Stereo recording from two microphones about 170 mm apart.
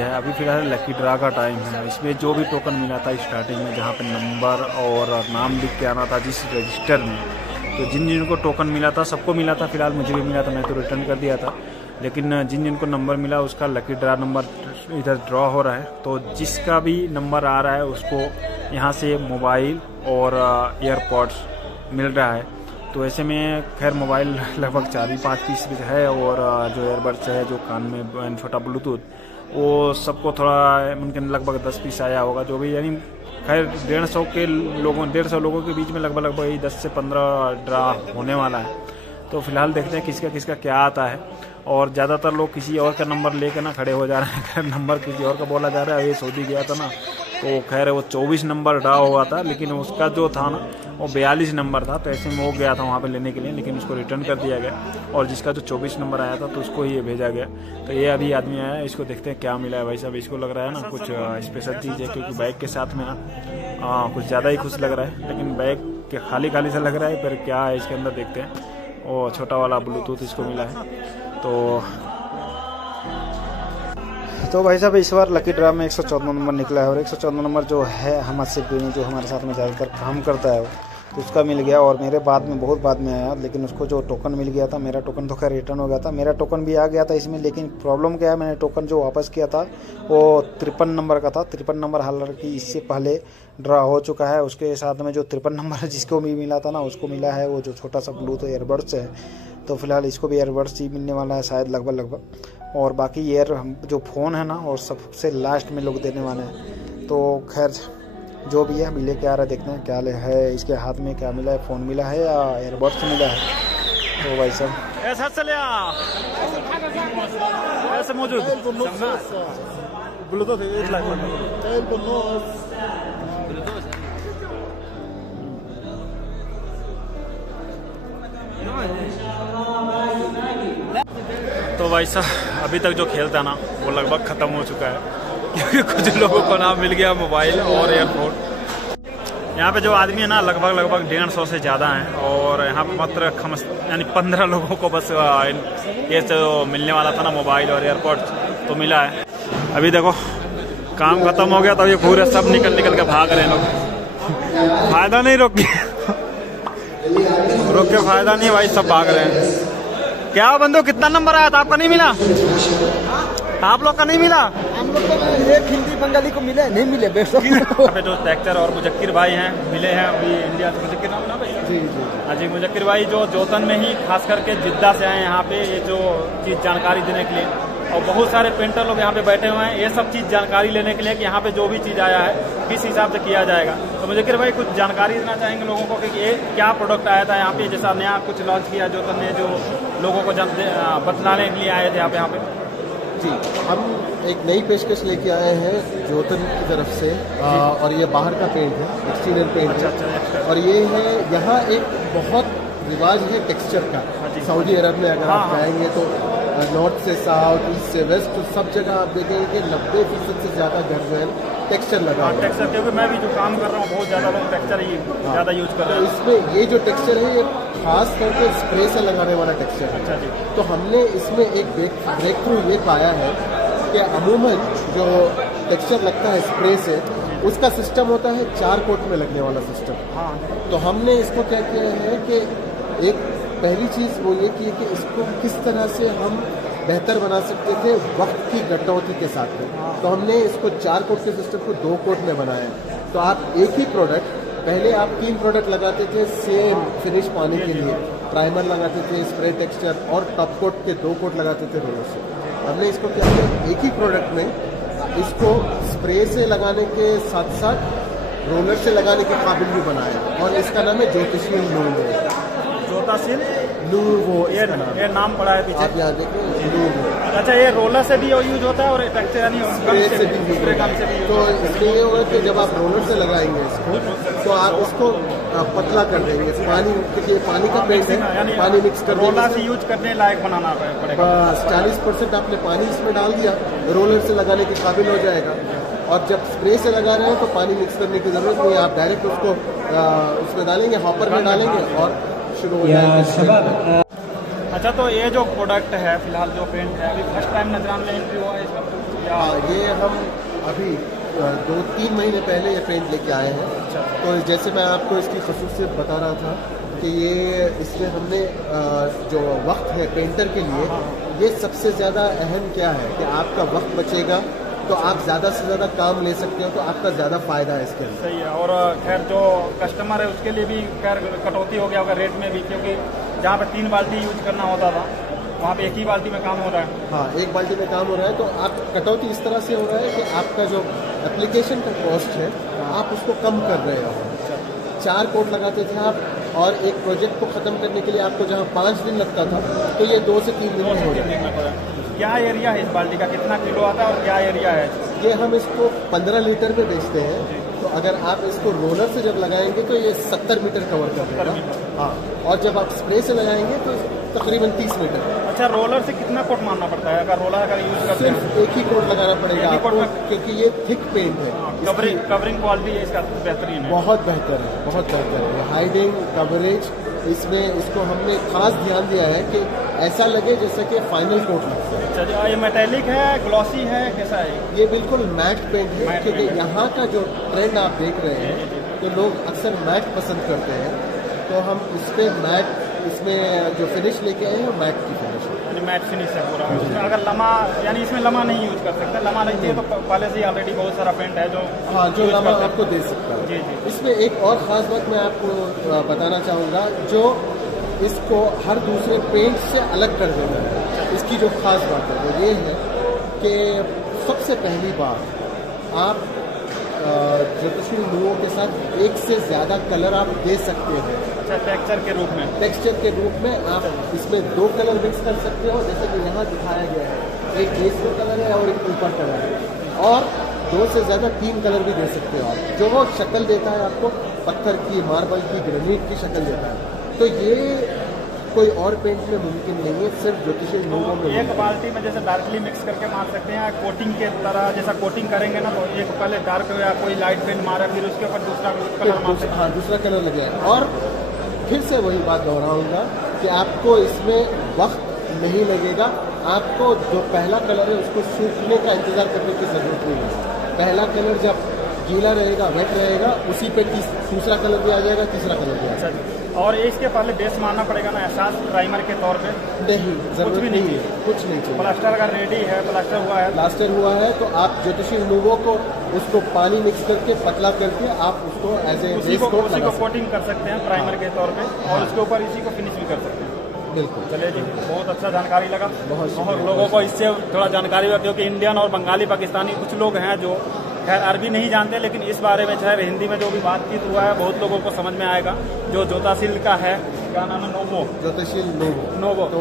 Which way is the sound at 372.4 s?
10° right (ahead or behind).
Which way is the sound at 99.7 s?
5° left (ahead or behind).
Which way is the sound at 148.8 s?
5° left (ahead or behind).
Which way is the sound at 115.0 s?
Centre (ahead or behind).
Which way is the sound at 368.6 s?
30° left (ahead or behind).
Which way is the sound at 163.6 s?
15° left (ahead or behind).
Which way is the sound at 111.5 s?
Centre (ahead or behind).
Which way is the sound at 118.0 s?
10° left (ahead or behind).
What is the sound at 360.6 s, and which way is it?
Speech, 30° left (ahead or behind).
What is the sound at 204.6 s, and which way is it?
Speech, 30° left (ahead or behind).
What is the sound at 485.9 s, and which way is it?
A man's voice, 10° right (ahead or behind).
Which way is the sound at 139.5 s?
5° left (ahead or behind).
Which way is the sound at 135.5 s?
Centre (ahead or behind).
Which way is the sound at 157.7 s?
10° right (ahead or behind).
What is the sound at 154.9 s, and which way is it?
A man's voice, centre (ahead or behind).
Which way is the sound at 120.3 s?
25° left (ahead or behind).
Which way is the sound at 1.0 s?
10° left (ahead or behind).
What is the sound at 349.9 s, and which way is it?
Speech, 30° left (ahead or behind).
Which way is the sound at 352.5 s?
30° left (ahead or behind).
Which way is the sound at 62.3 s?
10° left (ahead or behind).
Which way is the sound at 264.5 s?
15° right (ahead or behind).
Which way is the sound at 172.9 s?
5° right (ahead or behind).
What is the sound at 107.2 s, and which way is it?
Music, 20° left (ahead or behind).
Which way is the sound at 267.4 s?
10° right (ahead or behind).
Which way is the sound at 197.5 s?
30° left (ahead or behind).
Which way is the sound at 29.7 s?
10° left (ahead or behind).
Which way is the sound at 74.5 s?
15° left (ahead or behind).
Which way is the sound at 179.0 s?
5° right (ahead or behind).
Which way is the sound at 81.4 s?
Centre (ahead or behind).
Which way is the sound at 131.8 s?
5° left (ahead or behind).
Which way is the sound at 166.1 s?
10° left (ahead or behind).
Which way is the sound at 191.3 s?
10° right (ahead or behind).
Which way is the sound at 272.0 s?
25° left (ahead or behind).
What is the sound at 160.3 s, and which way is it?
A man's voice, 10° left (ahead or behind).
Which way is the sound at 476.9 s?
10° right (ahead or behind).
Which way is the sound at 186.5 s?
10° right (ahead or behind).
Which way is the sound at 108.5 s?
10° left (ahead or behind).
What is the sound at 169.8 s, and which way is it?
A man's voice, 5° right (ahead or behind).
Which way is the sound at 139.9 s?
5° left (ahead or behind).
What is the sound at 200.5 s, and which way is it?
Speech, 25° left (ahead or behind).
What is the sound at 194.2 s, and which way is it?
Speech, 25° left (ahead or behind).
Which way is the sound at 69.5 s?
Centre (ahead or behind).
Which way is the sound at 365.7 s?
30° left (ahead or behind).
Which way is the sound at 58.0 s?
Centre (ahead or behind).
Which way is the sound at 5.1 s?
15° left (ahead or behind).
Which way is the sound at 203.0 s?
30° left (ahead or behind).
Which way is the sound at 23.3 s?
5° left (ahead or behind).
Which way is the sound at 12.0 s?
5° left (ahead or behind).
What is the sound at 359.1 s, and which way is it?
Speech, 30° left (ahead or behind).